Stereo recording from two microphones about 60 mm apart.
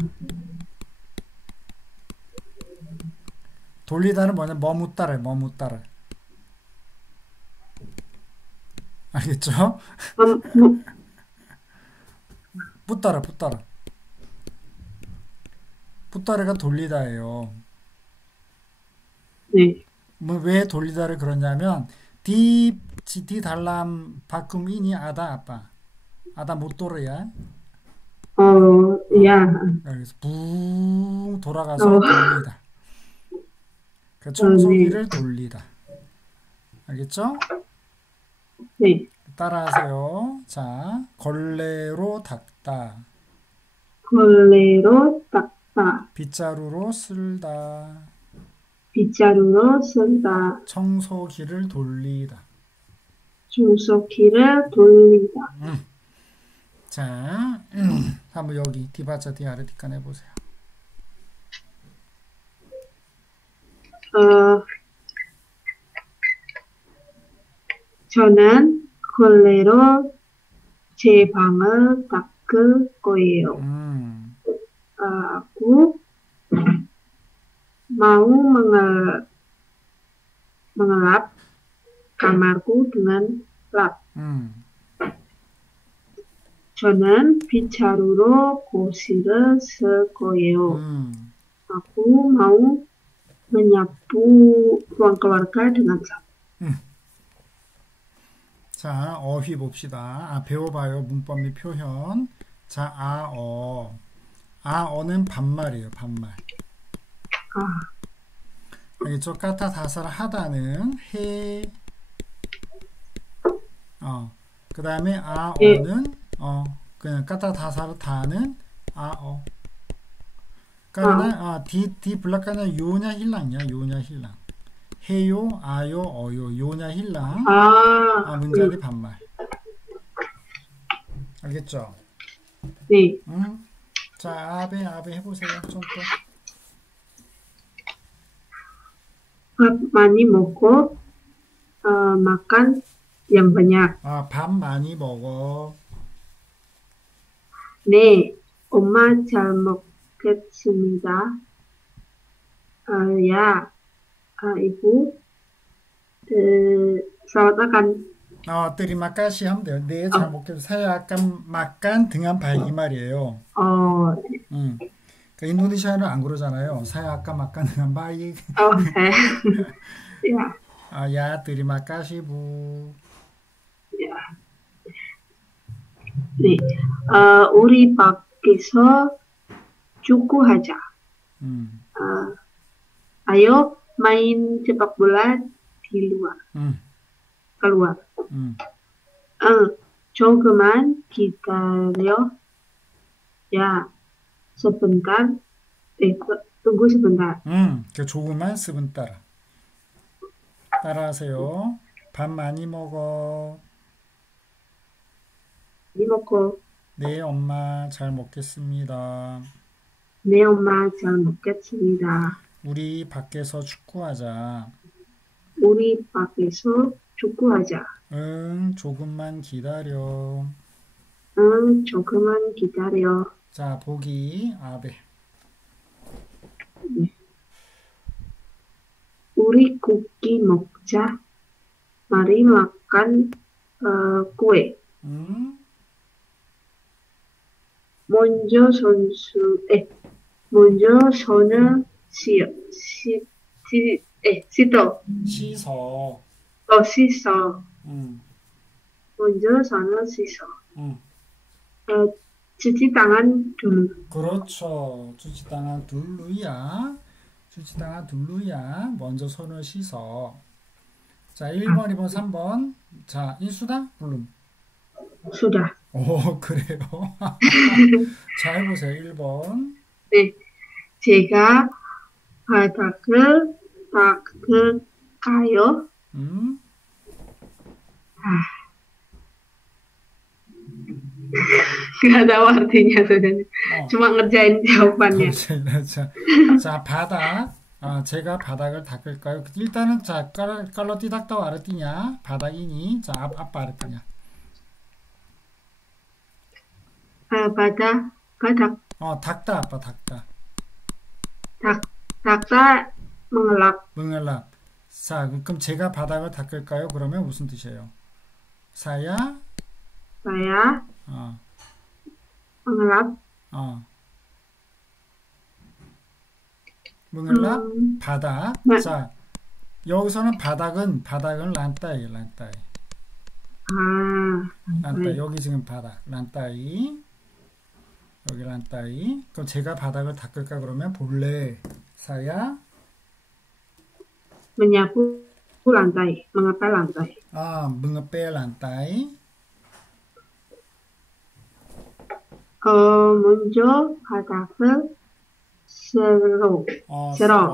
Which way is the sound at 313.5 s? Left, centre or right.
Centre.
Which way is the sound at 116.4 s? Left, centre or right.
Centre.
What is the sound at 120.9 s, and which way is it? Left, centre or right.
Speech, centre.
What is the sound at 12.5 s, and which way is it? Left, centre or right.
Speech, centre.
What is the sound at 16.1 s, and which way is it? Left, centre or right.
A man's voice, centre.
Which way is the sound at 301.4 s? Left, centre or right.
Left.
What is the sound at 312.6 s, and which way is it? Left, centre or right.
Speech, centre.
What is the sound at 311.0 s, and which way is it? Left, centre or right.
Speech, centre.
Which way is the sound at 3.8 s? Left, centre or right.
Centre.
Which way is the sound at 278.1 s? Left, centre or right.
Centre.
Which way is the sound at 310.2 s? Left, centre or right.
Centre.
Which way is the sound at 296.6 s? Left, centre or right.
Centre.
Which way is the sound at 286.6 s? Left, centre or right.
Centre.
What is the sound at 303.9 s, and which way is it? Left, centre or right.
Speech, centre.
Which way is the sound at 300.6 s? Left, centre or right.
Left.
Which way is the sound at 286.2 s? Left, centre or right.
Centre.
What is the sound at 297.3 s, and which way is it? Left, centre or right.
Speech, centre.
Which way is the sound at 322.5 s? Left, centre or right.
Centre.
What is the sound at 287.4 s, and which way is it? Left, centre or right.
Speech, right.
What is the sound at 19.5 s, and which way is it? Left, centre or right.
Speech, centre.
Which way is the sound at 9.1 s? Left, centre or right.
Centre.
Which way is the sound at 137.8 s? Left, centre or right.
Centre.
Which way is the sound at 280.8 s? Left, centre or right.
Centre.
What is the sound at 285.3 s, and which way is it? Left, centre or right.
Speech, right.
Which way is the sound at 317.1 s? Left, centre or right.
Centre.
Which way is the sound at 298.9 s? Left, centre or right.
Centre.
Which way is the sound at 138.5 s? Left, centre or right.
Centre.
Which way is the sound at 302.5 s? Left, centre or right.
Centre.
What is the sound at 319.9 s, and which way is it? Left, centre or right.
Speech, centre.